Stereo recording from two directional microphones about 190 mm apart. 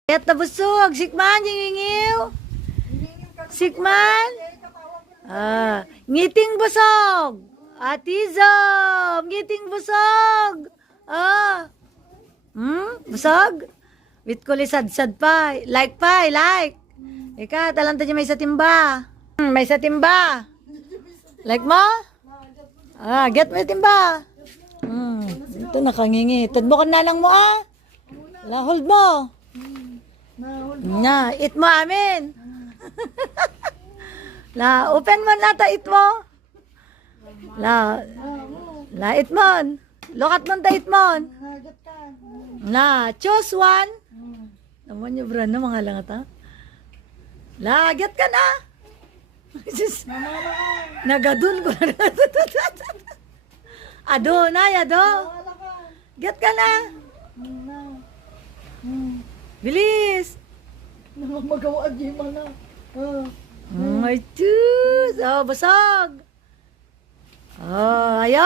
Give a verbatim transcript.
Et na busog. Sikman, yingingiw. Sikman. Ah, ngiting busog. Atizom. Ngiting busog. Ah. Hmm, busog. Wit ko li sad-sad pa. Like pa, like. Ika, talanta dyan may sa timba. Hmm, may sa timba. Like mo? Ah, get may timba. Hmm, ito nakangingi. Tadbukan na lang mo ah. La, hold mo. Na, eat mo amin. La, open mo nata, eat mo. La, la, eat mo. Lokat mo ta, eat mo. Na, choose one. Naman yung brand na mga langat ha. La, get ka na. Nagadun ko na. Ado na, ado. Get ka na. Bilis. Namamagawaan yung mana. Ay, tschüss. Oh, basag. Oh, ayaw.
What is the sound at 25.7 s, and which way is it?
Speech, 30° left (ahead or behind).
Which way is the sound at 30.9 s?
20° left (ahead or behind).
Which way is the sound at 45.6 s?
30° right (ahead or behind).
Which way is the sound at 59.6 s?
35° right (ahead or behind).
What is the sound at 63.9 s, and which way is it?
Speech, 30° right (ahead or behind).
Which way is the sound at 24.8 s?
20° left (ahead or behind).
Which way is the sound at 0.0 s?
Centre (ahead or behind).